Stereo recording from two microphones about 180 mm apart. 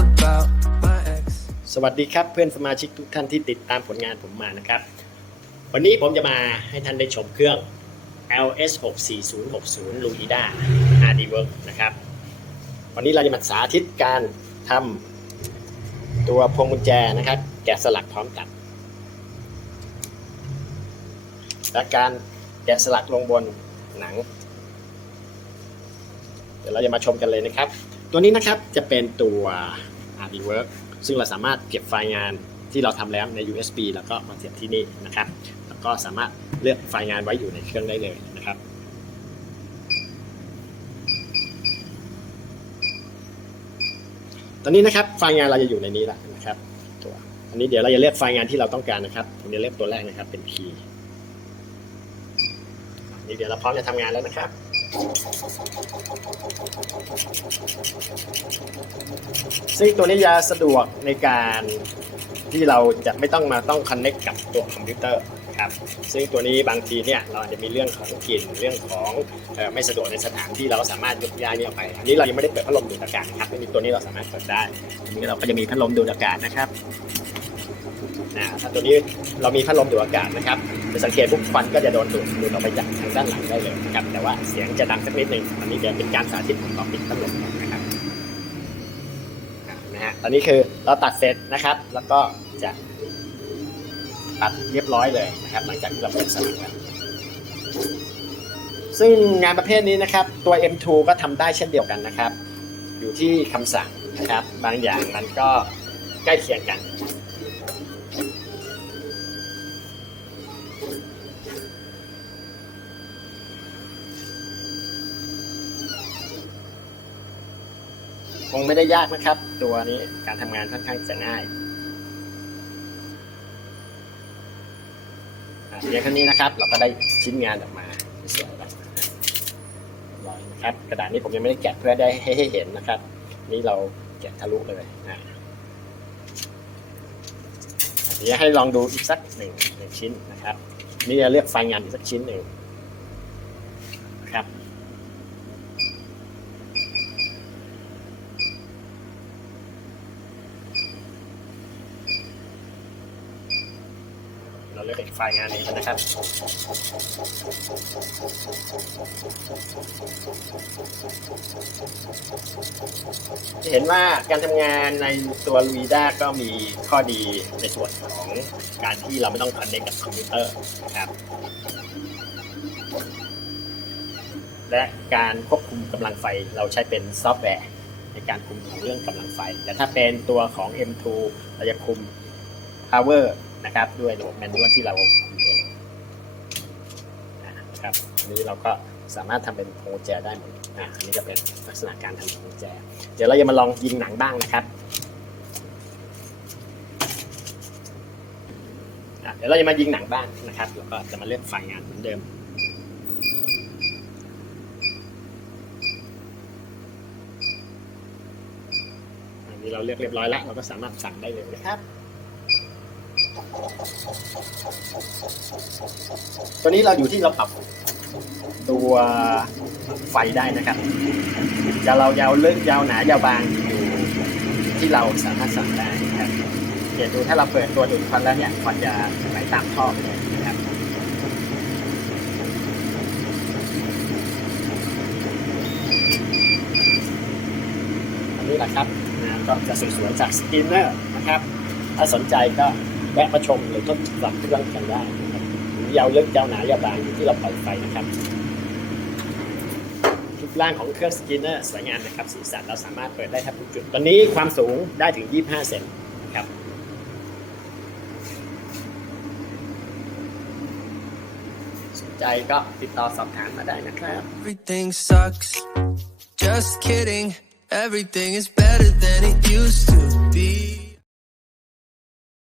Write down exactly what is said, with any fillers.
about my ex สวัสดีครับเพื่อนสมาชิกทุกท่านที่ติดตามผลงานผมมานะครับวันนี้ผมจะมาให้ท่านได้ชมเครื่อง แอล เอส หกสี่ศูนย์หกศูนย์ Luida อาร์ ดี Work นะครับวันนี้เราจะมาสาธิตการทำตัวพวงกุญแจนะครับแกะสลักพร้อมตัดและการแกะสลักลงบนหนังเดี๋ยวเราจะมาชมกันเลยนะครับตัวนี้นะครับจะเป็นตัว อาร์ ดี Work ซึ่งเราสามารถเก็บไฟล์งานที่เราทำแล้วใน ยู เอส บี แล้วก็มาเสียบที่นี่นะครับแล้วก็สามารถเลือกไฟล์งานไว้อยู่ในเครื่องได้เลยนะครับตอนนี้นะครับไฟล์งานเราจะอยู่ในนี้แล้วนะครับตัวอันนี้เดี๋ยวเราจะเลือกไฟล์งานที่เราต้องการนะครับผมจะเลือกตัวแรกนะครับเป็น P นี่เดี๋ยวเราพร้อมจะทำงานแล้วนะครับซึ่งตัวนี้จะสะดวกในการที่เราจะไม่ต้องมาต้องคอนเนคกับตัวคอมพิวเตอร์ครับซึ่งตัวนี้บางทีเนี่ยเราจะมีเรื่องของกลิ่นเรื่องของเอ่อไม่สะดวกในสถานที่เราสามารถยกย้ายนี่ออกไปอันนี้เรายังไม่ได้เปิดพัดลมดูดอากาศนะครับไม่มีตัวนี้เราสามารถเปิดได้อันนี้เราก็จะมีพัดลมดูดอากาศนะครับนะถ้าตัวนี้เรามีพัดลมดูดอากาศนะครับจะสังเกตปุ๊บควันก็จะโดนดูดดูดออกไปจากทางด้านหลังได้เลยนะครับแต่ว่าเสียงจะดังสักนิดนึงอันนี้เดี๋ยวเป็นการสาธิตของปิดพัดลมนะครับนะฮะตอนนี้คือเราตัดเสร็จนะครับแล้วก็จะตัดเรียบร้อยเลยนะครับหลังจากที่เราเปิดสลักแล้วซึ่งงานประเภทนี้นะครับตัว เอ็ม ทู ก็ทำได้เช่นเดียวกันนะครับอยู่ที่คำสั่งนะครับบางอย่างมันก็ใกล้เคียงกันคงไม่ได้ยากนะครับตัวนี้การทำงานค่อนข้างจะง่ายเพียงแค่นี้นะครับเราก็ได้ชิ้นงานออกมาสวยแล้วร้อยนะครับกระดาษนี้ผมยังไม่ได้แกะเพื่อได้ให้เห็นนะครับนี่เราแกะทะลุเลยนะเดี๋ยวให้ลองดูอีกสักหนึ่งหนึ่งชิ้นนะครับนี่จะเลือกไฟล์งานอีกสักชิ้นหนึ่งนะครับเราเลือกไฟล์งานนี้นะครับจะเห็นว่าการทำงานในตัว Luida ก็มีข้อดีในส่วนของการที่เราไม่ต้องคอนเนคกับคอมพิวเตอร์นะครับและการควบคุมกำลังไฟเราใช้เป็นซอฟต์แวร์ในการคุมของเรื่องกำลังไฟแต่ถ้าเป็นตัวของ เอ็ม ทู เราจะคุม powerนะครับด้วยระบบแมนนวลที่เราคุมเองนะครับอันนี้เราก็สามารถทำเป็นพวงกุญแจได้หมดอ่ะอันนี้จะเป็นลักษณะการทำพวงกุญแจเดี๋ยวเราจะมาลองยิงหนังบ้างนะครับอ่ะเดี๋ยวเราจะมายิงหนังบ้างนะครับแล้วก็จะมาเลือกไฟล์งานเหมือนเดิมอันนี้เราเลือกเรียบร้อยแล้วเราก็สามารถสั่งได้เลยนะครับตัวนี้เราอยู่ที่เราปรับตัวไฟได้นะครับจะเรายาวลึกยาวหนายาวบางอยู่ที่เราสามารถสั่งได้นะครับเดี๋ยวดูถ้าเราเปิดตัวดูดควันแล้วเนี่ยควันจะไหลตามท่อไปเลยนะครับอันนี้แหละครับนะก็จะสวยๆจากสกรีนเนอร์นะครับถ้าสนใจก็แวะมาชมหรือทดสอบเครื่องกันได้ยาวลึกยาวหนายาวบางอยู่ที่เราปล่อยไฟนะครับรูปร่างของเครื่องสกรีนเนอร์สวยงามนะครับสีสันเราสามารถเปิดได้ทุกจุดตอนนี้ความสูงได้ถึงยี่สิบห้าเซนครับสนใจก็ติดต่อสอบถามมาได้นะครับ Everything sucks just kidding everything is better than it used to be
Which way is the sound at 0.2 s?
Centre (ahead or behind).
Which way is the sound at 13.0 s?
10° left (ahead or behind).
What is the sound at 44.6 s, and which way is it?
Speech, centre (ahead or behind).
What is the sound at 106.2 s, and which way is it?
Speech, centre (ahead or behind).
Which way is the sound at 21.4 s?
10° left (ahead or behind).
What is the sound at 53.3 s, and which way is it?
Speech, centre (ahead or behind).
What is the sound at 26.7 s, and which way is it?
Speech, 5° left (ahead or behind).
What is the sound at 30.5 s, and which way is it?
Speech, centre (ahead or behind).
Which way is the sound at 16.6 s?
Centre (ahead or behind).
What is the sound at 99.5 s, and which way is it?
Speech, centre (ahead or behind).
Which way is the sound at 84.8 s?
10° left (ahead or behind).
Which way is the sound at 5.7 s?
30° left (ahead or behind).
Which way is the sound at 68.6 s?
5° left (ahead or behind).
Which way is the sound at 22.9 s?
10° left (ahead or behind).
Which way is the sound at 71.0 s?
5° left (ahead or behind).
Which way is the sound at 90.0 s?
Centre (ahead or behind).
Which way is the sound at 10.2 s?
20° left (ahead or behind).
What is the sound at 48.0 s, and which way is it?
Speech, 10° right (ahead or behind).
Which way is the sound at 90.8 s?
Centre (ahead or behind).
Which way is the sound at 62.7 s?
5° left (ahead or behind).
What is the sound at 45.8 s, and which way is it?
A man's voice, 10° left (ahead or behind).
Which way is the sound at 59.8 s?
5° left (ahead or behind).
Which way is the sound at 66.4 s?
5° left (ahead or behind).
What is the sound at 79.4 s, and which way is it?
Speech, centre (ahead or behind).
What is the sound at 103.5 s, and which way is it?
Speech, centre (ahead or behind).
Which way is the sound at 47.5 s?
5° left (ahead or behind).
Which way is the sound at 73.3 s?
10° left (ahead or behind).